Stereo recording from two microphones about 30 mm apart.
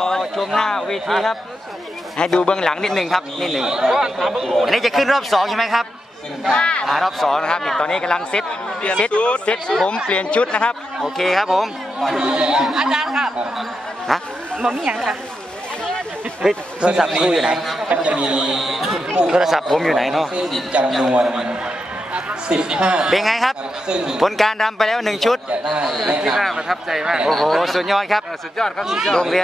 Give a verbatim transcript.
ชมหน้าเวทีครับให้ดูเบื้องหลังนิดนึงครับนิดหนึ่งอันนี้จะขึ้นรอบสองใช่ไหมครับรอบสองนะครับตอนนี้กำลังเซตเซตเซตผมเปลี่ยนชุดนะครับโอเคครับผมอาจารย์ครับฮะมองไม่ยังค่ะโทรศัพท์ครูอยู่ไหนโทรศัพท์ผมอยู่ไหนเนาะจำนวนสิบห้าเป็นไงครับผลการรำไปแล้วหนึ่งชุดที่น่าประทับใจมากโอ้โหสุดยอดครับสุดยอดครับโรงเรียน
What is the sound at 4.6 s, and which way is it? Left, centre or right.
A man's voice, centre.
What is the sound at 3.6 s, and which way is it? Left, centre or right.
Speech, right.